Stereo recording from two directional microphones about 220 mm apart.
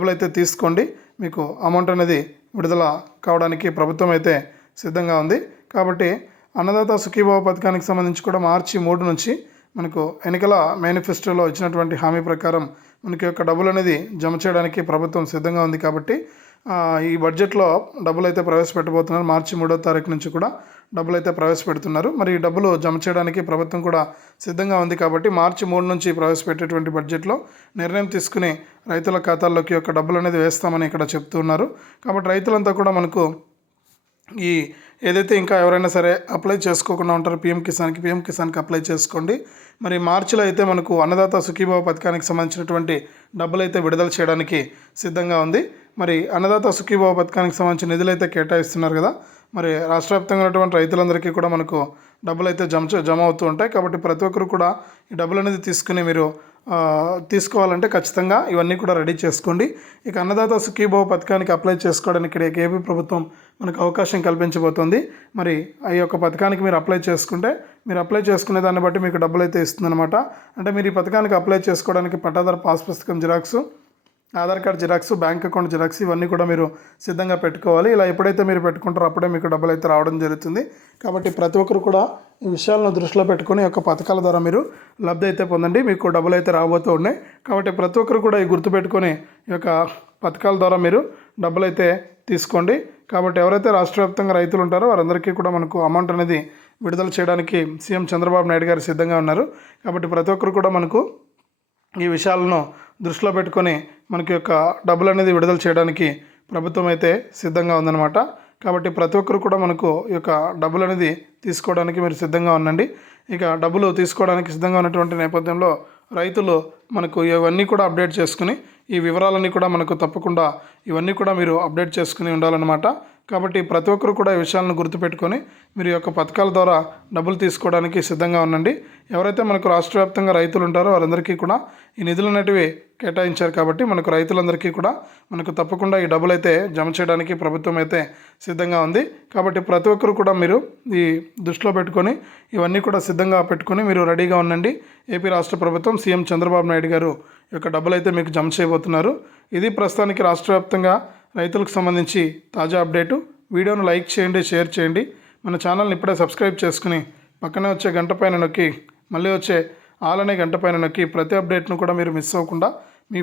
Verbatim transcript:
అయితే తీసుకోండి, మీకు అమౌంట్ అనేది విడుదల కావడానికి ప్రభుత్వం అయితే సిద్ధంగా ఉంది. కాబట్టి అన్నదాత సుఖీభావ పథకానికి సంబంధించి కూడా మార్చి మూడు నుంచి మనకు ఎన్నికల మేనిఫెస్టోలో ఇచ్చినటువంటి హామీ ప్రకారం మనకి యొక్క డబ్బులు అనేది జమ చేయడానికి ప్రభుత్వం సిద్ధంగా ఉంది. కాబట్టి ఈ బడ్జెట్లో డబ్బులు అయితే ప్రవేశపెట్టబోతున్నారు. మార్చి మూడో తారీఖు నుంచి కూడా డబ్బులు అయితే ప్రవేశపెడుతున్నారు. మరి ఈ డబ్బులు జమ చేయడానికి ప్రభుత్వం కూడా సిద్ధంగా ఉంది. కాబట్టి మార్చి మూడు నుంచి ప్రవేశపెట్టేటువంటి బడ్జెట్లో నిర్ణయం తీసుకుని రైతుల ఖాతాల్లోకి యొక్క డబ్బులు అనేది వేస్తామని ఇక్కడ చెప్తున్నారు. కాబట్టి రైతులంతా కూడా మనకు ఈ ఏదైతే ఇంకా ఎవరైనా సరే అప్లై చేసుకోకుండా ఉంటారో పీఎం కిసాన్కి పీఎం కిసాన్కి అప్లై చేసుకోండి. మరి మార్చిలో అయితే మనకు అన్నదాత సుఖీభావ పథకానికి సంబంధించినటువంటి డబ్బులు అయితే విడుదల చేయడానికి సిద్ధంగా ఉంది. మరి అన్నదాత సుఖీభావ పథకానికి సంబంధించిన నిధులు అయితే కేటాయిస్తున్నారు కదా, మరి రాష్ట్ర వ్యాప్తంగా ఉన్నటువంటి రైతులందరికీ కూడా మనకు డబ్బులు అయితే జమ జమ అవుతూ ఉంటాయి. కాబట్టి ప్రతి ఒక్కరు కూడా ఈ డబ్బులు అనేది తీసుకుని మీరు తీసుకోవాలంటే ఖచ్చితంగా ఇవన్నీ కూడా రెడీ చేసుకోండి. ఇక అన్నదాత సుఖీభావ పథకానికి అప్లై చేసుకోవడానికి ఇక్కడ ఏపీ ప్రభుత్వం మనకు అవకాశం కల్పించబోతుంది. మరి ఈ యొక్క పథకానికి మీరు అప్లై చేసుకుంటే మీరు అప్లై చేసుకునే దాన్ని బట్టి మీకు డబ్బులు అయితే ఇస్తుందన్నమాట. అంటే మీరు ఈ పథకానికి అప్లై చేసుకోవడానికి పట్టాదారు పాస్ పుస్తకం xerox, Aadhaar card xerox, bank account xerox ఇవన్నీ కూడా మీరు సిద్ధంగా పెట్టుకోవాలి. ఇలా ఎప్పుడైతే మీరు పెట్టుకుంటారో అప్పుడే మీకు డబ్బులు అయితే రావడం జరుగుతుంది. కాబట్టి ప్రతి ఒక్కరు కూడా ఈ విషయాలను దృష్టిలో పెట్టుకొని యొక్క పథకాల ద్వారా మీరు లబ్ధి అయితే పొందండి, మీకు డబ్బులు అయితే రాబోతూ ఉన్నాయి. కాబట్టి ప్రతి ఒక్కరు కూడా ఈ గుర్తుపెట్టుకొని ఈ యొక్క పథకాల ద్వారా మీరు డబ్బులు అయితే తీసుకోండి. కాబట్టి ఎవరైతే రాష్ట్ర వ్యాప్తంగా రైతులు ఉంటారో వారందరికీ కూడా మనకు అమౌంట్ అనేది విడుదల చేయడానికి సీఎం చంద్రబాబు నాయుడు గారు సిద్ధంగా ఉన్నారు. కాబట్టి ప్రతి ఒక్కరు కూడా మనకు ఈ విషయాలను దృష్టిలో పెట్టుకొని మనకి యొక్క డబ్బులు అనేది విడుదల చేయడానికి ప్రభుత్వం అయితే సిద్ధంగా ఉందన్నమాట. కాబట్టి ప్రతి ఒక్కరు కూడా మనకు ఈ యొక్క డబ్బులు అనేది తీసుకోవడానికి మీరు సిద్ధంగా ఉండండి. ఇక డబ్బులు తీసుకోవడానికి సిద్ధంగా ఉన్నటువంటి నేపథ్యంలో రైతులు మనకు ఇవన్నీ కూడా అప్డేట్ చేసుకుని ఈ వివరాలన్నీ కూడా మనకు తప్పకుండా ఇవన్నీ కూడా మీరు అప్డేట్ చేసుకుని ఉండాలన్నమాట. కాబట్టి ప్రతి ఒక్కరు కూడా ఈ విషయాలను గుర్తుపెట్టుకొని మీరు యొక్క పథకాల ద్వారా డబ్బులు తీసుకోవడానికి సిద్ధంగా ఉండండి. ఎవరైతే మనకు రాష్ట్ర వ్యాప్తంగా రైతులు ఉంటారో వారందరికీ కూడా ఈ నిధులు అనేటివి కేటాయించారు. కాబట్టి మనకు రైతులందరికీ కూడా మనకు తప్పకుండా ఈ డబ్బులు అయితే జమ చేయడానికి ప్రభుత్వం అయితే సిద్ధంగా ఉంది. కాబట్టి ప్రతి ఒక్కరు కూడా మీరు ఈ దృష్టిలో పెట్టుకొని ఇవన్నీ కూడా సిద్ధంగా పెట్టుకొని మీరు రెడీగా ఉండండి. ఏపీ రాష్ట్ర ప్రభుత్వం సీఎం చంద్రబాబు నాయుడు గారు ఈ యొక్క డబ్బులు అయితే మీకు జమ చేయబోతున్నారు. ఇది ప్రస్తుతానికి రాష్ట్ర వ్యాప్తంగా రైతులకు సంబంధించి తాజా అప్డేటు. వీడియోను లైక్ చేయండి, షేర్ చేయండి. మన ఛానల్ని ఇప్పుడే సబ్స్క్రైబ్ చేసుకుని పక్కనే వచ్చే గంట పైన నొక్కి మళ్ళీ వచ్చే ఆల్ అనే గంట పైన నొక్కి ప్రతి అప్డేట్ను కూడా మీరు మిస్ అవ్వకుండా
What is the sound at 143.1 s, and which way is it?
Speech, 10° left (ahead or behind).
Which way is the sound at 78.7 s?
45° left (ahead or behind).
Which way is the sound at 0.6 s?
5° left (ahead or behind).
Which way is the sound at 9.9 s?
40° left (ahead or behind).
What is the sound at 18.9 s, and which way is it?
Speech, 35° left (ahead or behind).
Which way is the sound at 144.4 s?
10° right (ahead or behind).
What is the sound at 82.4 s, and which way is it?
Speech, 45° left (ahead or behind).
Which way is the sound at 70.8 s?
10° left (ahead or behind).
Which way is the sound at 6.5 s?
15° left (ahead or behind).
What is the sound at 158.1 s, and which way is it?
Speech, centre (ahead or behind).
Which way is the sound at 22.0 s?
5° left (ahead or behind).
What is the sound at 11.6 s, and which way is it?
Speech, 5° left (ahead or behind).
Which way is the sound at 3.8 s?
35° left (ahead or behind).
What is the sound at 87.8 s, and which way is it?
Speech, centre (ahead or behind).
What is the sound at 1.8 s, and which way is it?
Speech, 40° left (ahead or behind).